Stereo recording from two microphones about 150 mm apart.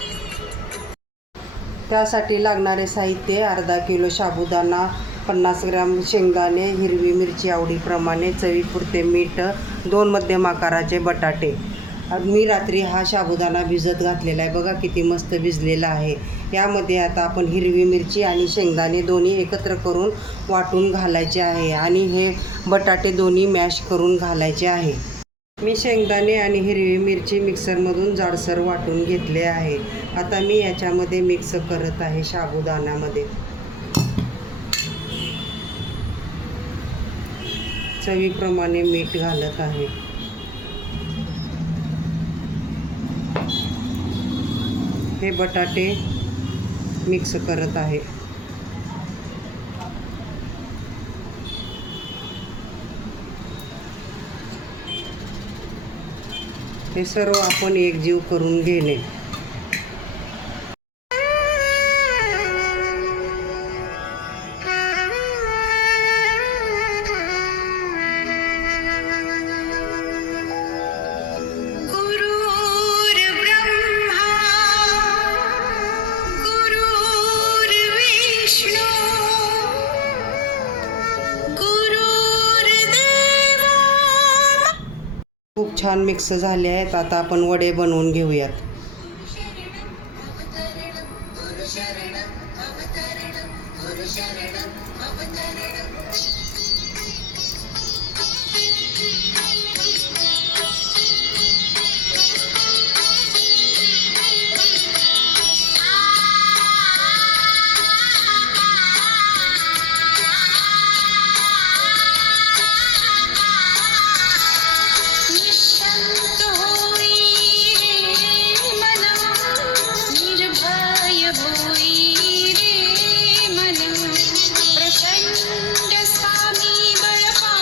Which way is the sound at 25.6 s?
65° right (ahead or behind).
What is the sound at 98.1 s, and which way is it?
Music, 50° left (ahead or behind).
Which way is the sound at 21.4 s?
50° right (ahead or behind).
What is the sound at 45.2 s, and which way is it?
Cutlery, 70° right (ahead or behind).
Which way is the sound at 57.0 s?
70° right (ahead or behind).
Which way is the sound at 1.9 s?
30° right (ahead or behind).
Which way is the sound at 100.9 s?
50° left (ahead or behind).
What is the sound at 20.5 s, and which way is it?
A woman's voice, 50° right (ahead or behind).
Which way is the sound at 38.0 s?
90° right.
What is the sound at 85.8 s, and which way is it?
Speech, 45° right (ahead or behind).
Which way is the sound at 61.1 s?
70° left (ahead or behind).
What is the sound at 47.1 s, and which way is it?
Speech, 85° right.